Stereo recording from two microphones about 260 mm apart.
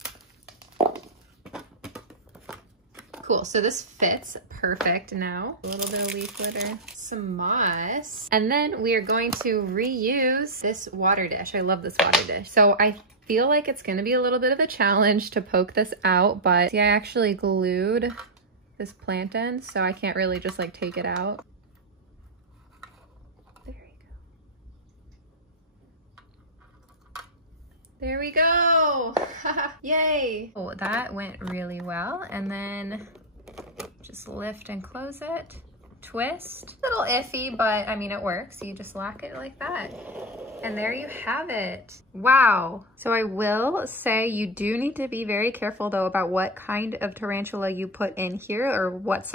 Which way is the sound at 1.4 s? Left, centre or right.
Centre.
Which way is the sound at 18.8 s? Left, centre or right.
Right.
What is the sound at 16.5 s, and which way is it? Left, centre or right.
Speech, right.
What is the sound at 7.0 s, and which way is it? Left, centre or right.
A woman's voice, right.